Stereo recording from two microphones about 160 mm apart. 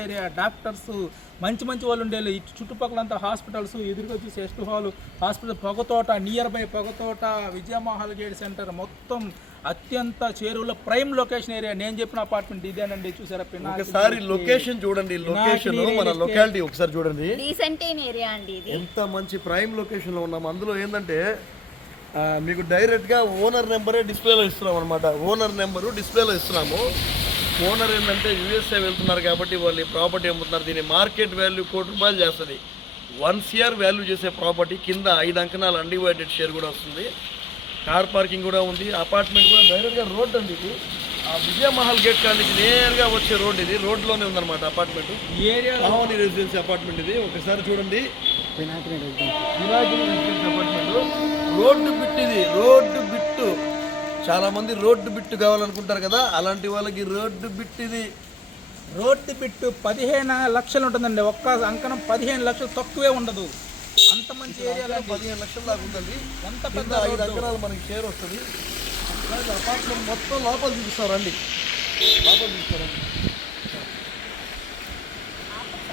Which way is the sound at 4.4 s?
25° left (ahead or behind).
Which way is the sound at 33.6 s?
10° right (ahead or behind).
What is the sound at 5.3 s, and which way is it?
Speech, 5° left (ahead or behind).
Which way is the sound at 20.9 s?
10° right (ahead or behind).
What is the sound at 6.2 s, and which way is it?
Speech, 40° right (ahead or behind).